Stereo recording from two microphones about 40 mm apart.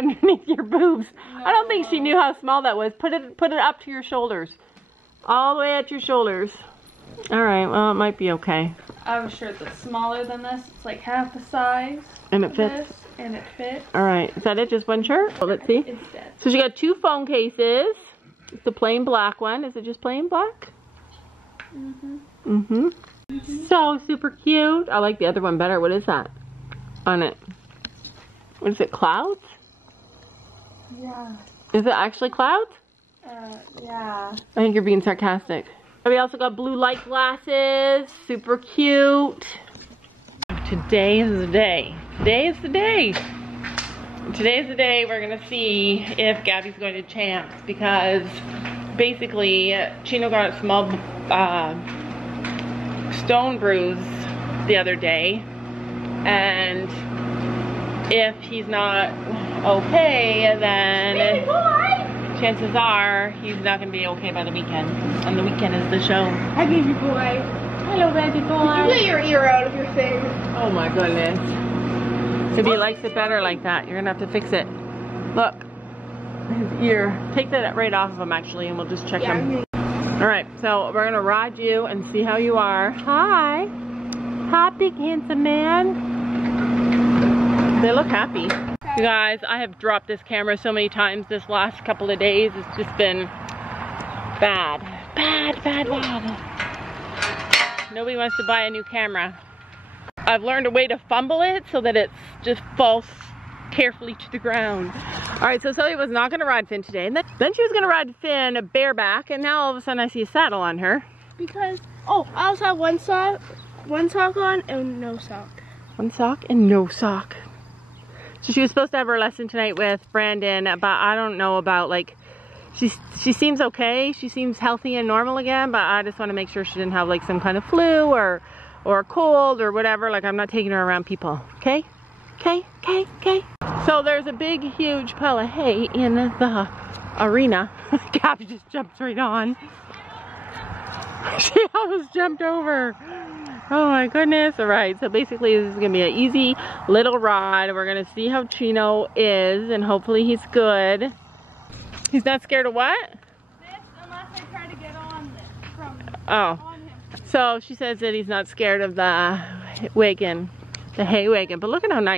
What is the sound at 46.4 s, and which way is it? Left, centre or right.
A woman's voice, right.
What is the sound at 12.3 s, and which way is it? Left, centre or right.
A woman's voice, right.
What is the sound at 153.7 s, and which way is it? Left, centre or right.
Vehicle, right.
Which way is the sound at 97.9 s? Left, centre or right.
Right.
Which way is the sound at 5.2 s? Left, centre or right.
Right.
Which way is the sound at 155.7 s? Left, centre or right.
Right.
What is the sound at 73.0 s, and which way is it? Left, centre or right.
Speech, right.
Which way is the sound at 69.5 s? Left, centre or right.
Right.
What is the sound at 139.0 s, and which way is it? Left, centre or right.
Speech, right.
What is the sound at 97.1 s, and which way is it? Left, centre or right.
Mechanisms, centre.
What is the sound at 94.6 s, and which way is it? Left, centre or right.
Speech, right.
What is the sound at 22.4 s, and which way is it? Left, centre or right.
Humming, right.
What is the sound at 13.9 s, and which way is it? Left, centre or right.
A woman's voice, right.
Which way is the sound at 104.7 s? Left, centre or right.
Right.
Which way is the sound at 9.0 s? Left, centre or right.
Right.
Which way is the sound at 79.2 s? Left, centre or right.
Right.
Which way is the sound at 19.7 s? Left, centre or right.
Right.